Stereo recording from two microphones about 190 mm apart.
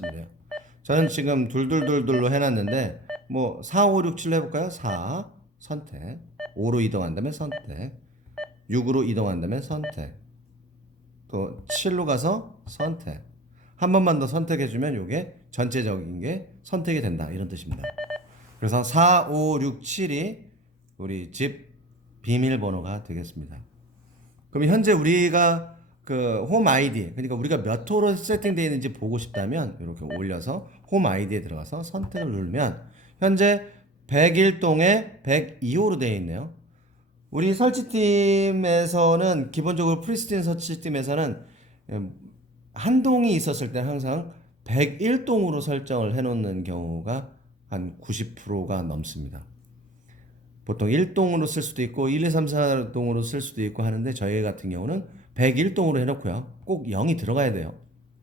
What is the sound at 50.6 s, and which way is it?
Speech, 40° right (ahead or behind).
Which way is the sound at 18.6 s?
40° right (ahead or behind).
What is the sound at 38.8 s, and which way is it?
Speech, 35° right (ahead or behind).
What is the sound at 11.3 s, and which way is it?
A man's voice, 40° right (ahead or behind).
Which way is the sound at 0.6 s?
40° right (ahead or behind).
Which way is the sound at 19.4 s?
35° right (ahead or behind).